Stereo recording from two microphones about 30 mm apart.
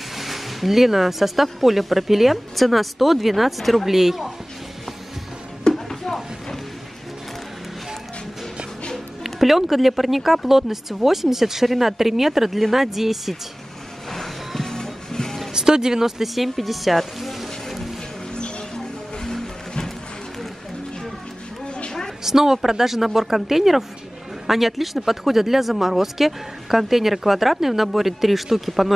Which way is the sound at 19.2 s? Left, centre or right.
Centre.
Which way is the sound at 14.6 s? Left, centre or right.
Centre.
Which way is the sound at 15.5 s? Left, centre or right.
Right.